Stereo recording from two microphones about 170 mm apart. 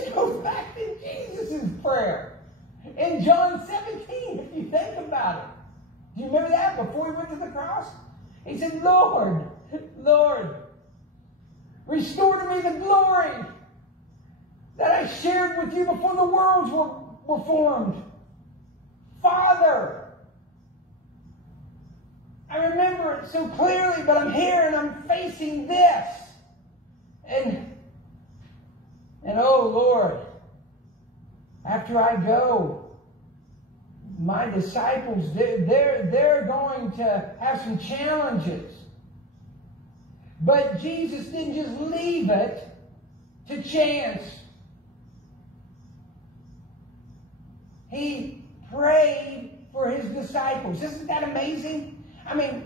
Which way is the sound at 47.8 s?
50° left (ahead or behind).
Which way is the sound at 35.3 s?
55° left (ahead or behind).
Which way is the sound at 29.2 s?
50° left (ahead or behind).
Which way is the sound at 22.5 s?
50° left (ahead or behind).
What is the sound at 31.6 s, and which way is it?
A man's voice, 55° left (ahead or behind).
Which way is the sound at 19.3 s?
55° left (ahead or behind).